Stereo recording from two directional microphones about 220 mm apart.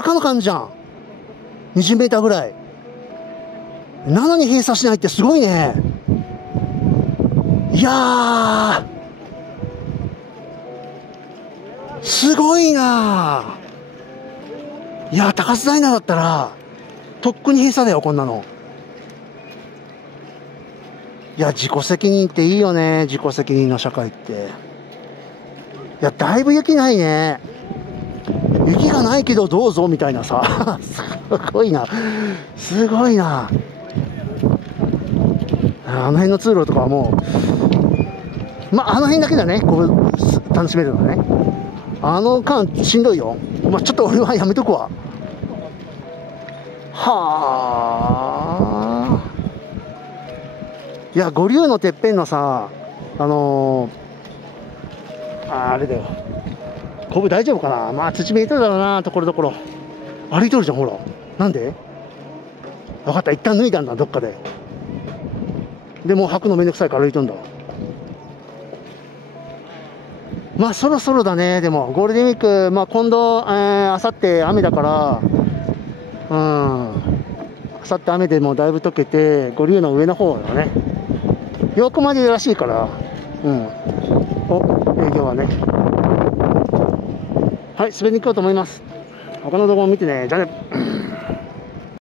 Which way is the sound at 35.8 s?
15° left (ahead or behind).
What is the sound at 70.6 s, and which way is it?
Speech, 25° left (ahead or behind).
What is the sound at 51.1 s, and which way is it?
Speech, 20° left (ahead or behind).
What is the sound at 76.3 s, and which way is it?
Speech, 20° left (ahead or behind).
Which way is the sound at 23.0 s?
20° left (ahead or behind).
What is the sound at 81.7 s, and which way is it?
Speech, 20° left (ahead or behind).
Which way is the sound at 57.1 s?
25° left (ahead or behind).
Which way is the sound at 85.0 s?
20° left (ahead or behind).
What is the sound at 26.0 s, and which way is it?
Speech, 20° left (ahead or behind).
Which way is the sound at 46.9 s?
20° left (ahead or behind).